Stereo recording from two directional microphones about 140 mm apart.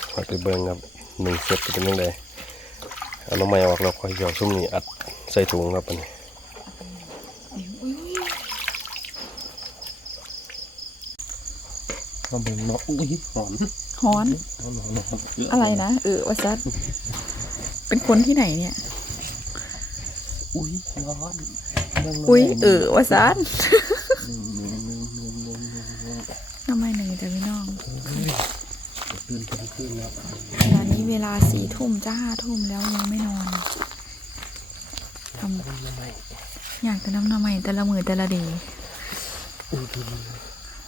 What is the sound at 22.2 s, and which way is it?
Speech, 25° left (ahead or behind).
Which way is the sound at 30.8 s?
20° left (ahead or behind).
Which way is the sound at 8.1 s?
5° left (ahead or behind).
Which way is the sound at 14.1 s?
30° left (ahead or behind).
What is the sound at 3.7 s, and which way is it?
Speech, 20° left (ahead or behind).